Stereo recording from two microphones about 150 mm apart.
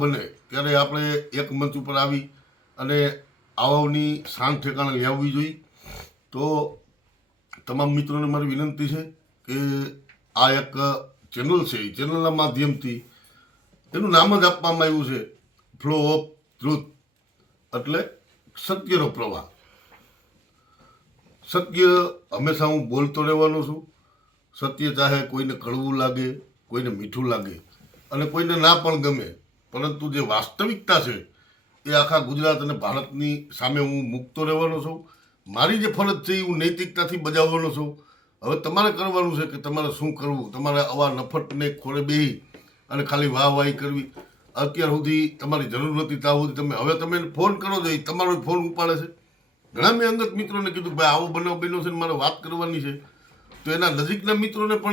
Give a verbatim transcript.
બને ત્યારે આપણે એક મંચ ઉપર આવી અને આવાઓની શાંત ઠેકાણે લાવવી જોઈએ. તો તમામ મિત્રોને મારી વિનંતી છે કે આ એક ચેનલ છે, એ ચેનલના માધ્યમથી એનું નામ જ આપવામાં આવ્યું છે ફ્લો ઓફ ટ્રુથ, એટલે સત્યનો પ્રવાહ. સત્ય હંમેશા હું બોલતો રહેવાનો છું. સત્ય ચાહે કોઈને કડવું લાગે, કોઈને મીઠું લાગે અને કોઈને ના પણ ગમે, પરંતુ જે વાસ્તવિકતા છે એ આખા ગુજરાત અને ભારતની સામે હું મૂકતો રહેવાનો છું. મારી જે ફરજ છે એ હું નૈતિકતાથી બજાવવાનો છું. હવે તમારે કરવાનું છે કે તમારે શું કરવું. તમારે આવા નફટને ખોળે બેહી અને ખાલી વાહ વાહી કરવી અત્યાર સુધી તમારી જરૂર નથી. ત્યાં સુધી તમે હવે તમે ફોન કરો છો, તમારો ફોન ઉપાડે છે. ઘણા મેં અંગત મિત્રોને કીધું ભાઈ આવો બનાવ બન્યો છે ને મારે વાત કરવાની છે, તો એના નજીકના મિત્રોને પણ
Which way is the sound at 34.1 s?
10° left (ahead or behind).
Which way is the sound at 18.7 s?
30° left (ahead or behind).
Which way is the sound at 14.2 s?
25° left (ahead or behind).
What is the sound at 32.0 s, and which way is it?
Speech, 25° left (ahead or behind).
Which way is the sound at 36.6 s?
Centre (ahead or behind).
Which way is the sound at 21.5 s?
25° left (ahead or behind).